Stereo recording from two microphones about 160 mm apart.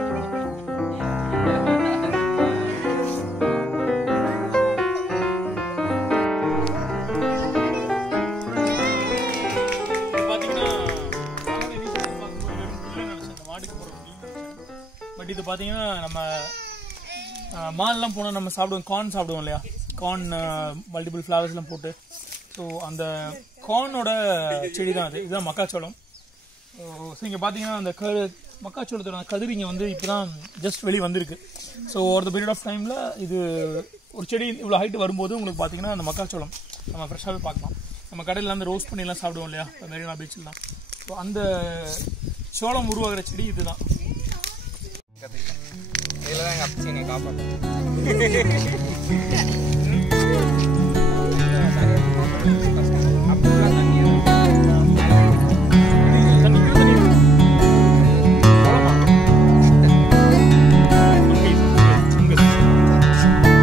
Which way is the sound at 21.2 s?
20° left (ahead or behind).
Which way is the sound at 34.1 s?
40° left (ahead or behind).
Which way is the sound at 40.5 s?
90° right.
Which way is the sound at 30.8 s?
20° left (ahead or behind).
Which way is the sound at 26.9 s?
5° left (ahead or behind).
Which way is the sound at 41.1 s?
5° left (ahead or behind).